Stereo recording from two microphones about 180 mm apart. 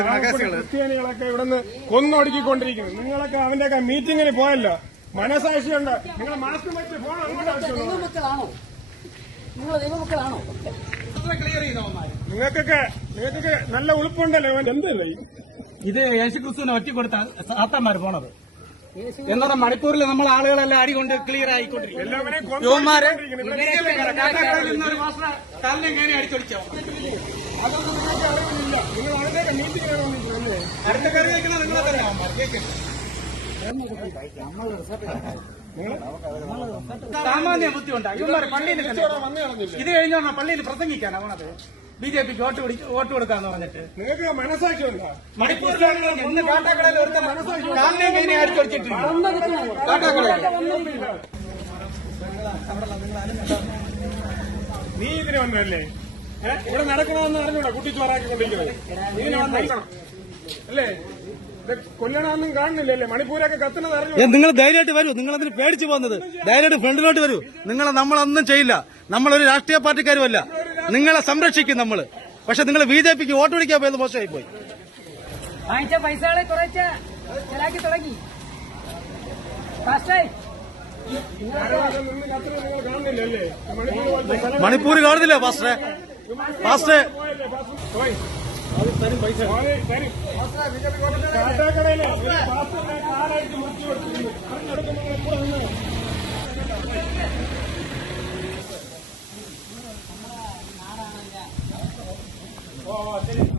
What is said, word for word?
ക്രിസ്ത്യാനികളൊക്കെ ഇവിടുന്ന് കൊന്നൊടുക്കിക്കൊണ്ടിരിക്കുന്നു. നിങ്ങളൊക്കെ അവന്റെയൊക്കെ മീറ്റിങ്ങിന് പോയല്ലോ, മനസാക്ഷിയുണ്ട്. നിങ്ങൾ മാസ്ക് വെച്ച് ഫോൺ അങ്ങോട്ട് ആവശ്യമുള്ളൂ. നിങ്ങൾക്കൊക്കെ നിങ്ങൾക്കൊക്കെ നല്ല ഉളുപ്പുണ്ടല്ലോ. എന്തല്ലേ ഇത്? യേശുക്രിസ്തുവിനെ ഒറ്റ കൊടുത്ത സാത്താന്മാർ പോണത് എന്നാൽ മണിപ്പൂരിൽ നമ്മൾ ആളുകളെല്ലാം അടികൊണ്ട് ക്ലിയർ ആയിക്കൊണ്ടിരിക്കും. യുവന്മാരെ കാലിനെ കയറി അടിച്ചൊടിച്ചോ? അതൊന്നും നിങ്ങൾക്ക് അറിവില്ല. നിങ്ങൾ അതിലേക്ക് മീറ്റിംഗ് അടുത്ത കറി വയ്ക്കുന്ന നിങ്ങളെ തന്നെ സാമാന്യ ബുദ്ധി ഉണ്ടാകും. ഇവന്മാർ പള്ളിയിൽ ഇത് കഴിഞ്ഞാൽ പള്ളിയിൽ പ്രസംഗിക്കാനാ പോണത്. ബി ജെ പിക്ക് വോട്ട് വോട്ട് കൊടുക്കാന്ന് പറഞ്ഞിട്ട് നിങ്ങൾക്ക് മനസ്സാക്കി മണിപ്പൂരിലാണ് ഇന്ന് കാട്ടാക്കടയിൽ ഒരു കാലിനെ കൈനെ അടിച്ചൊടിച്ചിട്ടില്ല. കാട്ടാക്കടയിൽ നീ ഇതിന് വന്നല്ലേ? ഇവിടെ നടക്കണമെന്ന് അറിഞ്ഞൂടാ കുട്ടിച്ചോറാക്കിക്കൊണ്ടിരിക്കുന്നത്. നീ വന്നേക്കണം അല്ലേ? കൊല്ലണമെന്നും കാണുന്നില്ലല്ലേ? മണിപ്പൂരൊക്കെ കത്തുന്നത് അറിഞ്ഞു. നിങ്ങൾ ധൈര്യമായിട്ട് വരൂ. നിങ്ങൾ അതിന് പേടിച്ചു പോകുന്നത്. ധൈര്യമായിട്ട് ഫ്രണ്ടിലോട്ട് വരൂ. നിങ്ങളെ നമ്മളൊന്നും ചെയ്യില്ല. നമ്മളൊരു രാഷ്ട്രീയ പാർട്ടിക്കാരുമല്ല. നിങ്ങളെ സംരക്ഷിക്കും നമ്മള്. പക്ഷെ നിങ്ങൾ ബി ജെ പിക്ക് വോട്ട് പിടിക്കാൻ പോയത് മോശമായി പോയി. വാങ്ങിച്ച പൈസകളെ കുറച്ച് ചെലാക്കി തുടങ്ങി. മണിപ്പൂർ കാണുന്നില്ല പാസ്റ്ററെ. പാസ്റ്ററെ ഓ ശരി.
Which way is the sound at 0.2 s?
65° left (ahead or behind).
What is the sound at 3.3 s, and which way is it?
A man's voice, 65° right (ahead or behind).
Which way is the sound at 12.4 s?
20° left (ahead or behind).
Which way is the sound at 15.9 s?
35° left (ahead or behind).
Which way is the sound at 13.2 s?
20° right (ahead or behind).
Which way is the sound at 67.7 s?
15° left (ahead or behind).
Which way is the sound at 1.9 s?
45° left (ahead or behind).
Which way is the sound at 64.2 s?
40° left (ahead or behind).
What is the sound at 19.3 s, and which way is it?
A man's voice, 25° left (ahead or behind).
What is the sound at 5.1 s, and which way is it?
A man's voice, 45° right (ahead or behind).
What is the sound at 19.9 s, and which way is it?
A man's voice, 45° left (ahead or behind).